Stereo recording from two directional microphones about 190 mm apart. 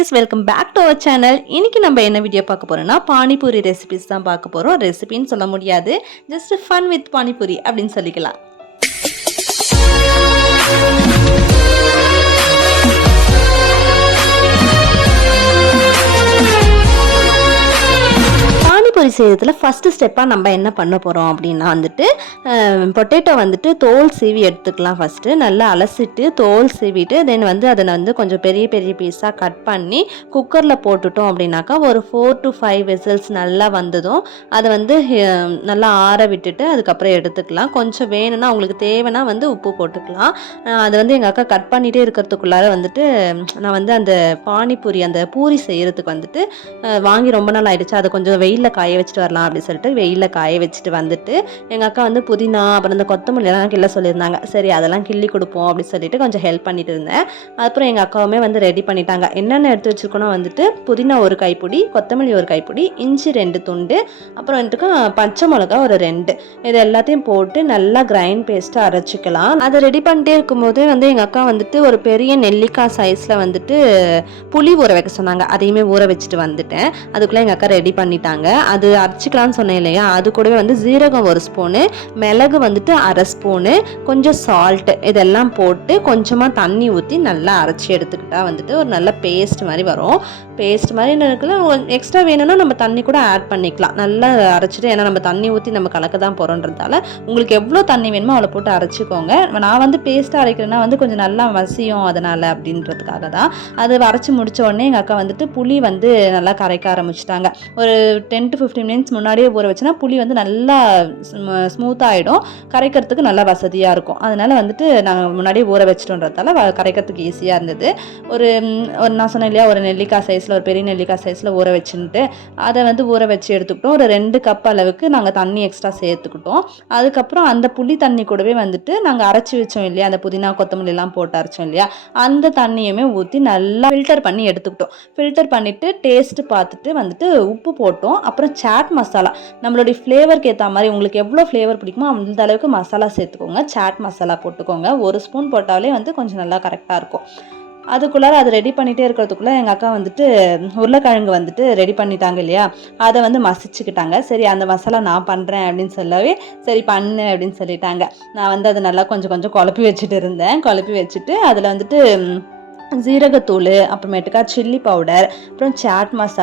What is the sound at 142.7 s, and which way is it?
A woman's voice, 35° right (ahead or behind).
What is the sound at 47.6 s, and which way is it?
A woman's voice, 50° right (ahead or behind).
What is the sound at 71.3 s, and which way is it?
A woman's voice, 50° right (ahead or behind).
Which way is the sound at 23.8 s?
55° right (ahead or behind).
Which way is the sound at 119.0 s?
35° right (ahead or behind).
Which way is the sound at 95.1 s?
45° right (ahead or behind).